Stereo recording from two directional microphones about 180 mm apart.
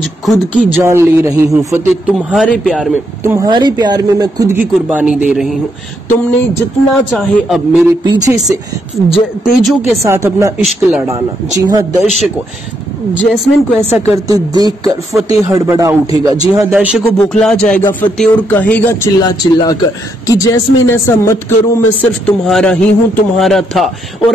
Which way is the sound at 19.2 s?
20° left (ahead or behind).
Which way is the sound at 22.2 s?
5° left (ahead or behind).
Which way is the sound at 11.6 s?
20° right (ahead or behind).